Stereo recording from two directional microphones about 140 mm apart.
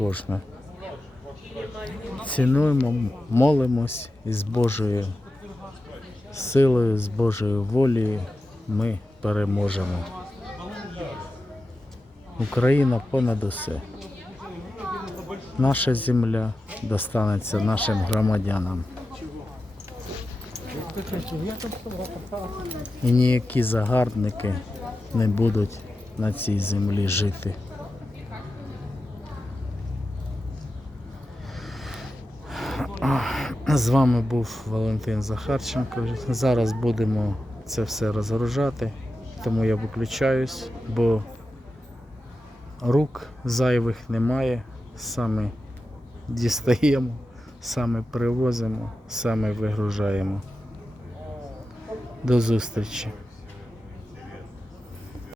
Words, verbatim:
Кожна. Цінуємо, молимось і з Божою силою, з Божою волею ми переможемо. Україна понад усе. Наша земля достанеться нашим громадянам. І ніякі загарбники не будуть на цій землі жити. З вами був Валентин Захарченко. Зараз будемо це все розгружати, тому я виключаюсь, бо рук зайвих немає. Саме дістаємо, саме привозимо, саме вигружаємо. До зустрічі.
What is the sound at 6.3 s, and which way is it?
Speech, 20° left (ahead or behind).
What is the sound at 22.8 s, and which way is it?
Speech, 15° left (ahead or behind).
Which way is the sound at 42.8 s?
Centre (ahead or behind).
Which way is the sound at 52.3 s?
5° right (ahead or behind).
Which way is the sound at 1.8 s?
10° left (ahead or behind).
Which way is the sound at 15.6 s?
10° left (ahead or behind).